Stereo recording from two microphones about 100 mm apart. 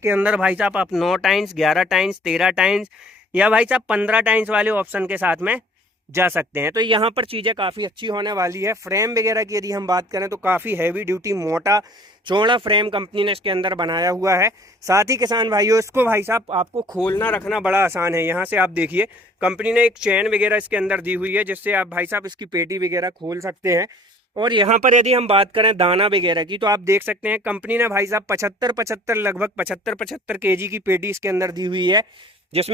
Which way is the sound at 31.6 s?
50° right (ahead or behind).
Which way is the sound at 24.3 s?
50° right (ahead or behind).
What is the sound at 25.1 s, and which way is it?
Speech, 85° right.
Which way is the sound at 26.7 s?
30° right (ahead or behind).